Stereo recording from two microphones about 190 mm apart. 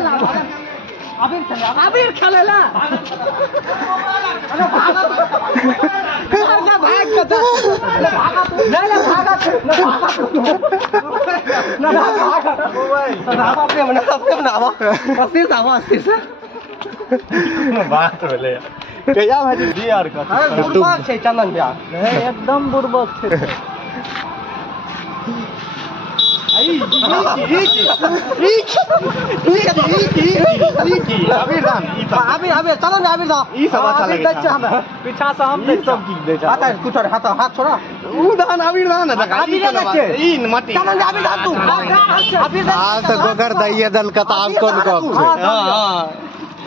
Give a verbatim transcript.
আবির খেলে আবির খেলে না আরে ভাগা না ভাগ কথা না ভাগা না না ভাগা না না ভাগা মোবাইল রাবা প্রেম না প্রেম না আবা আসিস আবা আসিস बात बोले क्या भाई जी यार का बुर्बक छे चंदन भैया एकदम बुर्बक छे आई ई ई ई ई ई आबिर दान आबिर आबिर चलो ना आबिर दा ई सब अच्छा लगे पीछा से हम देख सब की दे हाथ कुछ और हाथ हाथ छोड़ा ऊ दान आबिर दान ना आबिर के ई मटी चलो ना आबिर दान तू आबिर दान हां तो गोगर दैया दल का ताब कौन को हां हां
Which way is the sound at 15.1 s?
55° left (ahead or behind).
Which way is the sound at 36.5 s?
15° right (ahead or behind).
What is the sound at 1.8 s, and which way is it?
Speech, 55° left (ahead or behind).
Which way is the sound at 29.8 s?
20° right (ahead or behind).